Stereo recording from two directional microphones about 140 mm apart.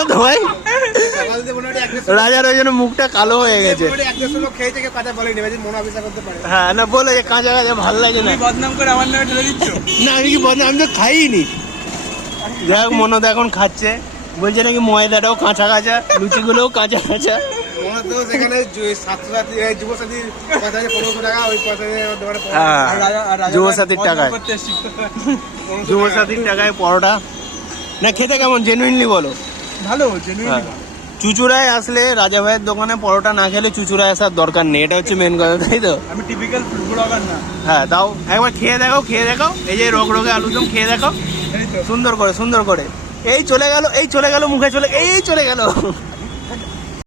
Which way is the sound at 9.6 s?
60° left (ahead or behind).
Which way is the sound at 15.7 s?
20° left (ahead or behind).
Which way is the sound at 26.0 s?
15° left (ahead or behind).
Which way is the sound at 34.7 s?
55° left (ahead or behind).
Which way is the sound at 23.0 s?
30° left (ahead or behind).